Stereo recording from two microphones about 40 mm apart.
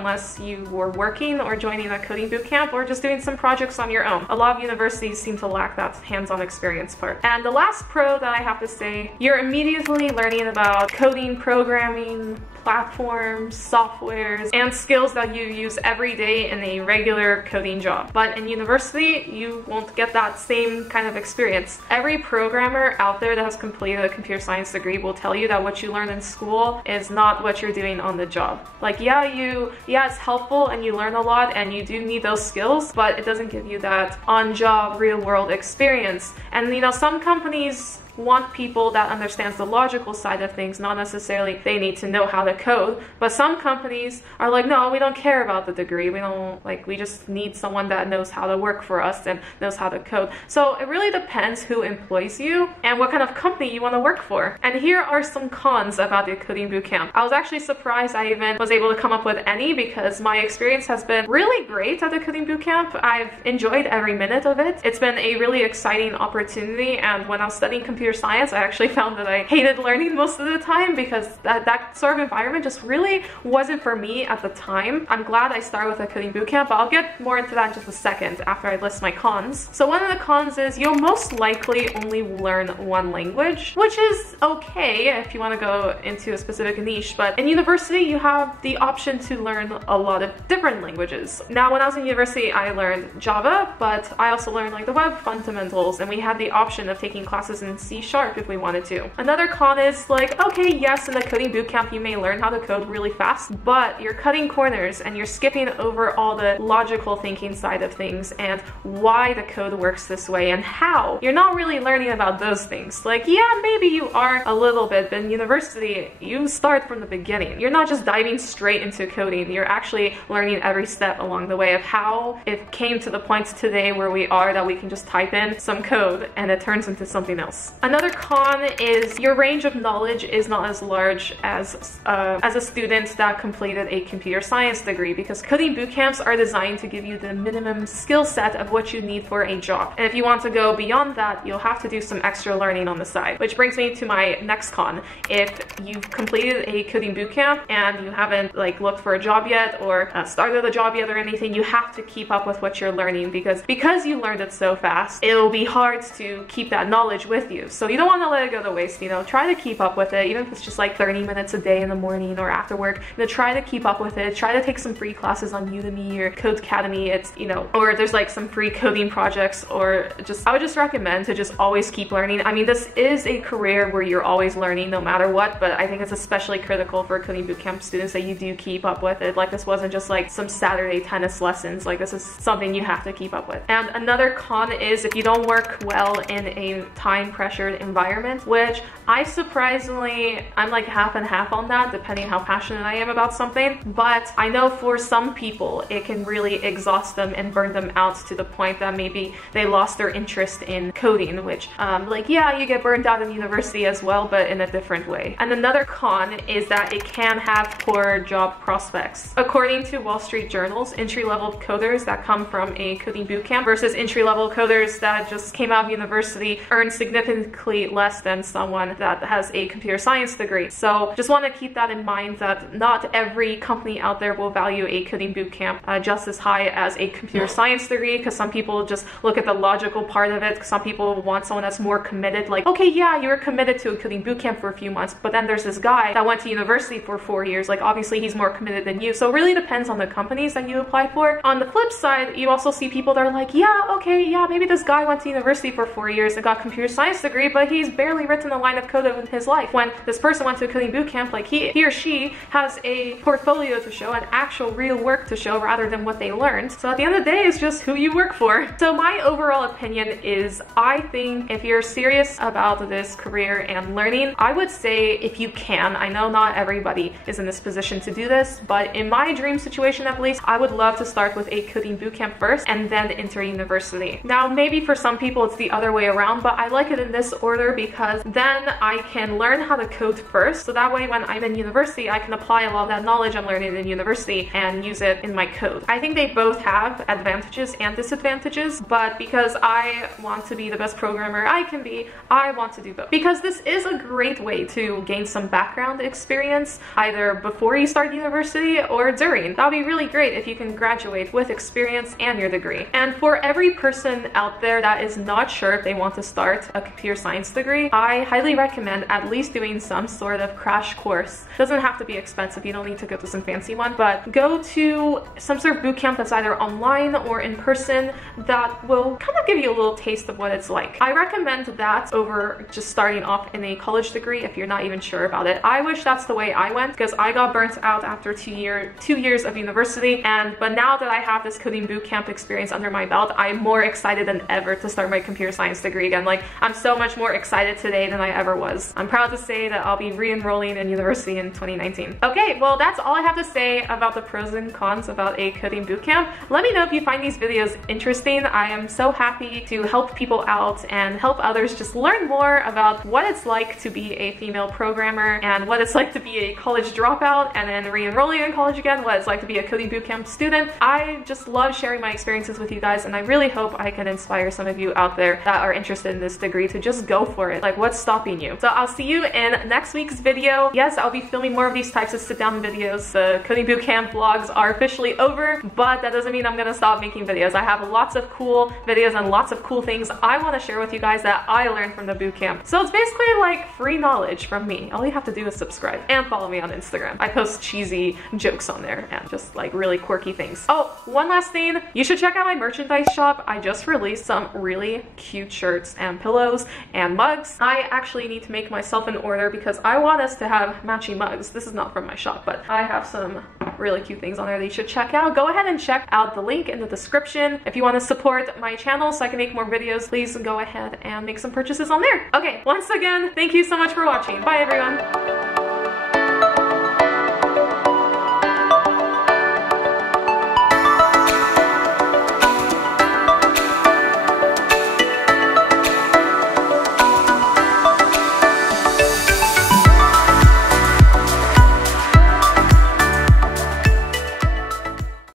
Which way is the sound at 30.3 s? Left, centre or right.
Right.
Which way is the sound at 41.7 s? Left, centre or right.
Centre.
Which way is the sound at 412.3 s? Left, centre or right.
Centre.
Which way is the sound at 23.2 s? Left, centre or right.
Centre.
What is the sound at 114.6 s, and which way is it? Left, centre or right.
A woman's voice, centre.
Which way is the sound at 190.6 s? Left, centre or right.
Centre.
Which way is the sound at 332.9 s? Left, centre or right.
Centre.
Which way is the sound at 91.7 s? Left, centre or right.
Centre.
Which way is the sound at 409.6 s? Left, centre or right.
Centre.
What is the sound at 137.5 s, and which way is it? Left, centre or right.
A woman's voice, centre.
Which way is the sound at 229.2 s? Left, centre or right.
Centre.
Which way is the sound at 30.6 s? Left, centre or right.
Centre.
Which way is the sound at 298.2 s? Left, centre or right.
Centre.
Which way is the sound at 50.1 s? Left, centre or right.
Centre.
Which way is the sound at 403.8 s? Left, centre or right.
Centre.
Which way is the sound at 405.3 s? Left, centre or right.
Centre.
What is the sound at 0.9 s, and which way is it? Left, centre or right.
A woman's voice, centre.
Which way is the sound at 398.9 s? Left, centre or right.
Centre.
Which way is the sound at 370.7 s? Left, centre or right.
Centre.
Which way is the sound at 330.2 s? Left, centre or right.
Centre.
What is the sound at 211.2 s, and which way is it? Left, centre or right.
Speech, centre.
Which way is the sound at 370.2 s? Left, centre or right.
Centre.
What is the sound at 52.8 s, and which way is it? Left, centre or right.
A woman's voice, centre.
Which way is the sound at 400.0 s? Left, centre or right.
Centre.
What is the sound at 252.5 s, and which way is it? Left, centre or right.
A woman's voice, centre.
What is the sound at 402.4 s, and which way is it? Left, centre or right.
Speech, centre.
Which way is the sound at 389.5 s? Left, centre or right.
Centre.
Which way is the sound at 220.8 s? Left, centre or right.
Centre.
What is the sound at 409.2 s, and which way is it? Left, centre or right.
A woman's voice, right.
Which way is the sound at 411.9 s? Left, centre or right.
Centre.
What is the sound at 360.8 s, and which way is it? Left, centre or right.
A woman's voice, centre.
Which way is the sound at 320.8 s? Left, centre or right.
Centre.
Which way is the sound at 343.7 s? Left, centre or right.
Centre.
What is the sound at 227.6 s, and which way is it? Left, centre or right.
A woman's voice, right.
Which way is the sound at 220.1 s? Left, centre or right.
Right.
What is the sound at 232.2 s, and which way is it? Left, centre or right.
A woman's voice, centre.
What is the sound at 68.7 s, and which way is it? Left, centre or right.
A woman's voice, centre.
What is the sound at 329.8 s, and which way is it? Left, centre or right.
A woman's voice, centre.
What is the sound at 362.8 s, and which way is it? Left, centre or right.
A woman's voice, centre.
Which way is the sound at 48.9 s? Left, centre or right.
Centre.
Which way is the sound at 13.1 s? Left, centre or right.
Centre.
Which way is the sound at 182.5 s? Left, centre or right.
Centre.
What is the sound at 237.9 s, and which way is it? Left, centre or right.
A woman's voice, centre.